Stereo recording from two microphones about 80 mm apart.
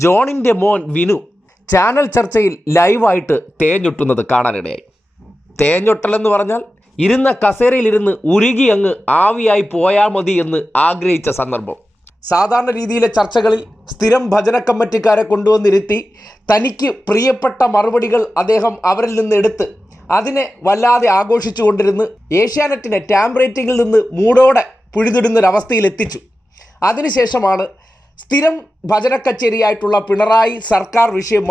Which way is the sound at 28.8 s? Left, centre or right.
Left.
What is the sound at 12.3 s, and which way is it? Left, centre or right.
Speech, left.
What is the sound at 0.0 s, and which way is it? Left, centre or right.
Speech, left.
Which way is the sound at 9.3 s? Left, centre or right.
Centre.